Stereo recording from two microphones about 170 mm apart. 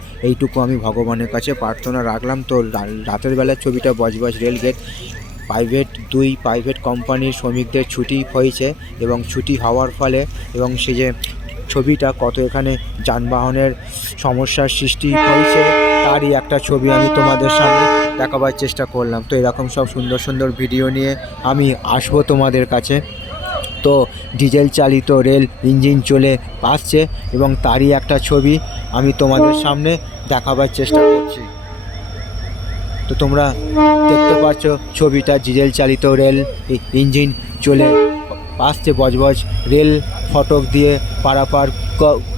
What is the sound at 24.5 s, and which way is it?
Speech, 45° left (ahead or behind).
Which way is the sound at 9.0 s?
40° left (ahead or behind).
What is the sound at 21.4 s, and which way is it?
Speech, 40° left (ahead or behind).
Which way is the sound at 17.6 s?
15° left (ahead or behind).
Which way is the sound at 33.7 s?
15° left (ahead or behind).